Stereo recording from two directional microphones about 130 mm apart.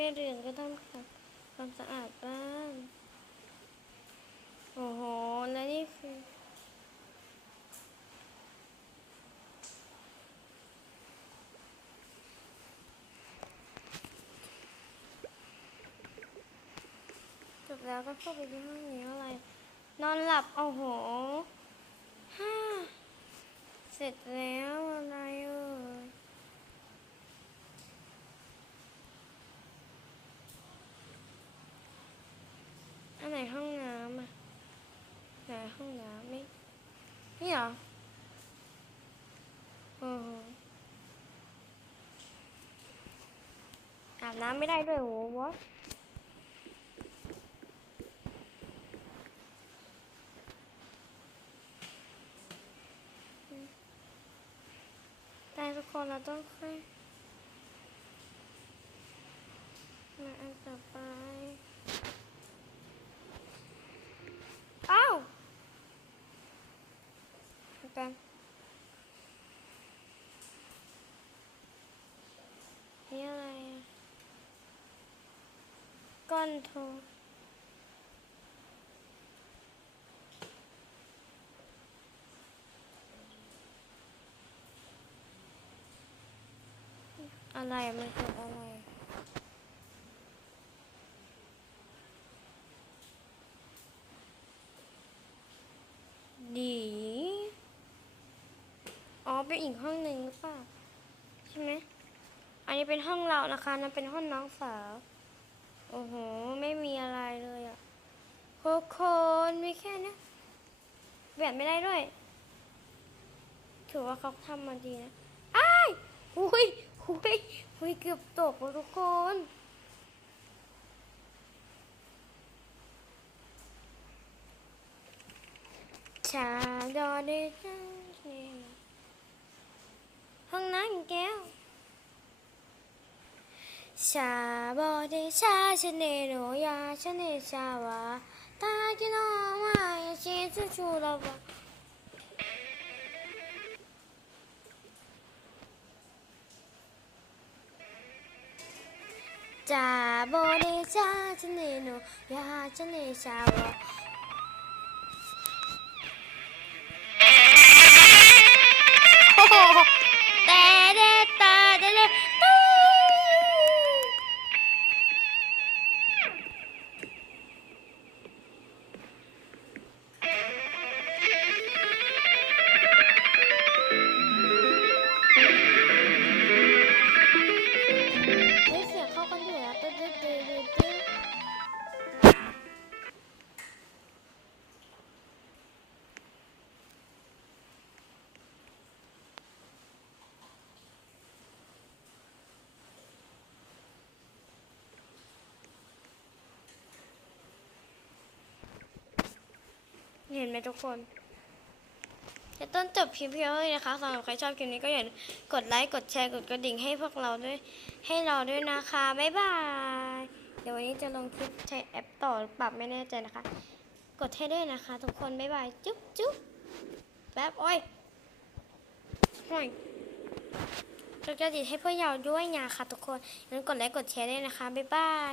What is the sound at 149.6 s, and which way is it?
Speech, centre (ahead or behind).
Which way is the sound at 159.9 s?
80° right.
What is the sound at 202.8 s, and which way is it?
A woman's voice, centre (ahead or behind).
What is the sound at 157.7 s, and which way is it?
Music, 70° right (ahead or behind).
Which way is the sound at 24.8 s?
25° left (ahead or behind).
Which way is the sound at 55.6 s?
10° right (ahead or behind).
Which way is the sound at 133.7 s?
10° right (ahead or behind).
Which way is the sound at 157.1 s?
75° right (ahead or behind).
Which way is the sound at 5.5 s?
5° left (ahead or behind).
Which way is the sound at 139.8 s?
Centre (ahead or behind).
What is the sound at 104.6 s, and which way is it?
Speech, centre (ahead or behind).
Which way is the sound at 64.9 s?
35° left (ahead or behind).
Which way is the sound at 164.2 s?
70° right (ahead or behind).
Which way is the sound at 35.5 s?
10° right (ahead or behind).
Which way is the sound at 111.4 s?
40° left (ahead or behind).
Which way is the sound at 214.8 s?
40° right (ahead or behind).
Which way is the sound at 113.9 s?
5° left (ahead or behind).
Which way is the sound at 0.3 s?
35° left (ahead or behind).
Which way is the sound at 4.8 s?
10° left (ahead or behind).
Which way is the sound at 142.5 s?
90° right.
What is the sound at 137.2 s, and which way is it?
A woman's voice, 25° right (ahead or behind).